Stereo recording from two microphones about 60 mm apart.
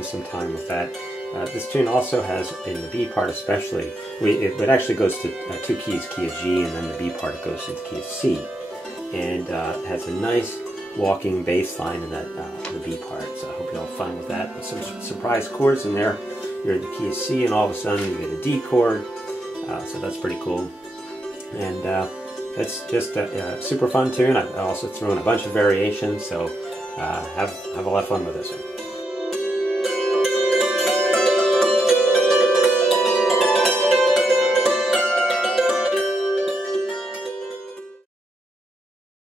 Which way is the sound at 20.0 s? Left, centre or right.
Centre.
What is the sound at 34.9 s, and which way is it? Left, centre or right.
Music, left.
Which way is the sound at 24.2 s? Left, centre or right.
Centre.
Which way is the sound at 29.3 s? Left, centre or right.
Centre.